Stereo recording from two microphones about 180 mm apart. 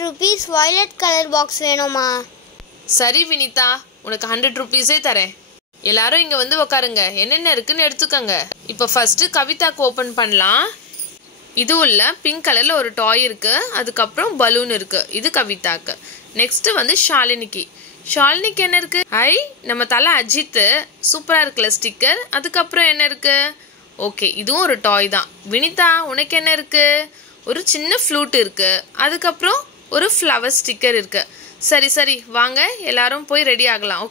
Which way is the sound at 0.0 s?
20° left (ahead or behind).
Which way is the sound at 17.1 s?
10° left (ahead or behind).